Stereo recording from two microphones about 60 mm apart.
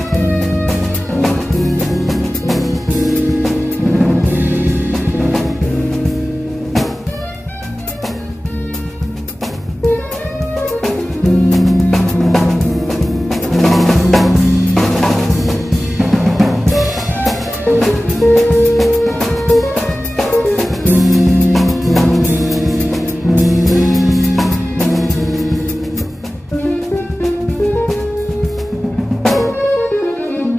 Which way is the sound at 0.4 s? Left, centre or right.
Centre.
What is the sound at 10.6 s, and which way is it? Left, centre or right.
Music, centre.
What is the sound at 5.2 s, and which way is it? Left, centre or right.
Music, centre.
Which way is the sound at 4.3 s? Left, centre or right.
Right.